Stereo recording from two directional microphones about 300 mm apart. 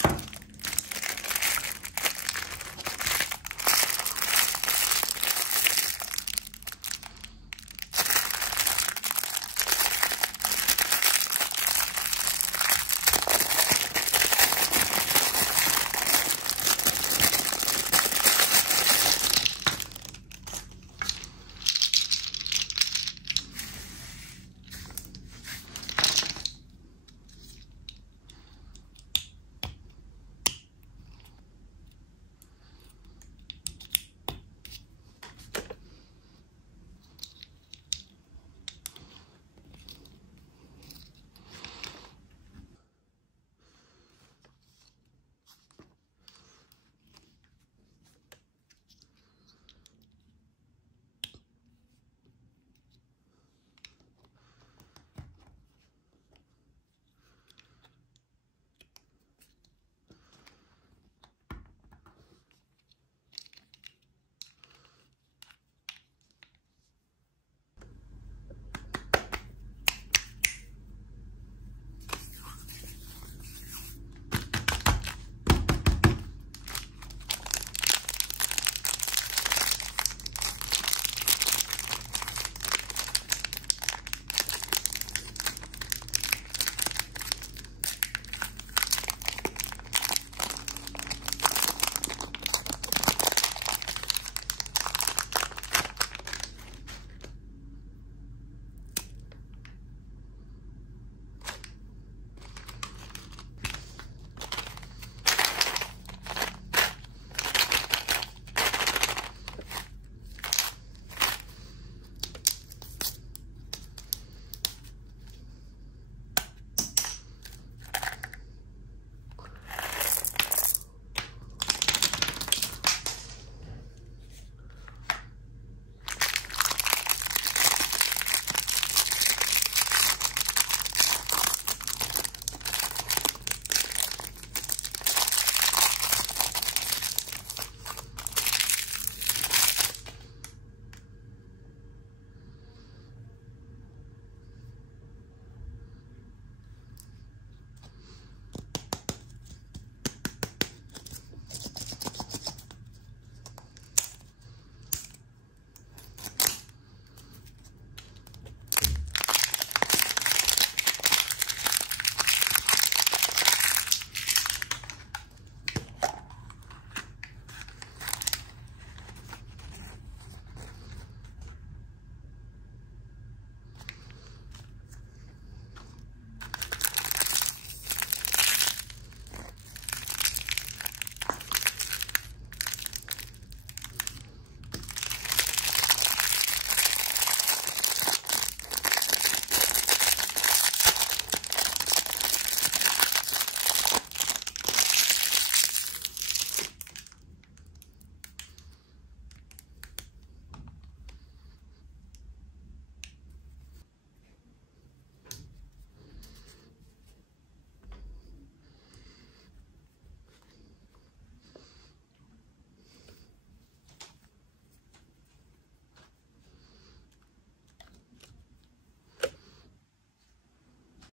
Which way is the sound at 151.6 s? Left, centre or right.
Centre.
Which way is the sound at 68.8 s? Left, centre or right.
Centre.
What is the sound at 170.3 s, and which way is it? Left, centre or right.
Dog, centre.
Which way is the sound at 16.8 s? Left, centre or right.
Centre.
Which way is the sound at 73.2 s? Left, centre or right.
Centre.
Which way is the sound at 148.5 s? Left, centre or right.
Centre.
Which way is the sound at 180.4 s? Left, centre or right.
Centre.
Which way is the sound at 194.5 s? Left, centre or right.
Right.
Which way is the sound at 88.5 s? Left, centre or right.
Centre.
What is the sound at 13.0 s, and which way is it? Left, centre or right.
Crumpling, centre.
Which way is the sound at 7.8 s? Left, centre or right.
Centre.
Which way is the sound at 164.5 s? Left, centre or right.
Centre.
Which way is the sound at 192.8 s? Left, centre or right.
Centre.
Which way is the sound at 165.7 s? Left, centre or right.
Centre.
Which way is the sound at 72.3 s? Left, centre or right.
Centre.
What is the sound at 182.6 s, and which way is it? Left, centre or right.
Crushing, centre.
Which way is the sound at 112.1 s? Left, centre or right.
Centre.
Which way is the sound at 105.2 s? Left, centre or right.
Centre.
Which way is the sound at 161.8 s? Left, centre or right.
Centre.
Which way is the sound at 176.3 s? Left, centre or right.
Centre.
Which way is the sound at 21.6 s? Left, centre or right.
Centre.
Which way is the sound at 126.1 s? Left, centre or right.
Centre.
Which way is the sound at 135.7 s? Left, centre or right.
Centre.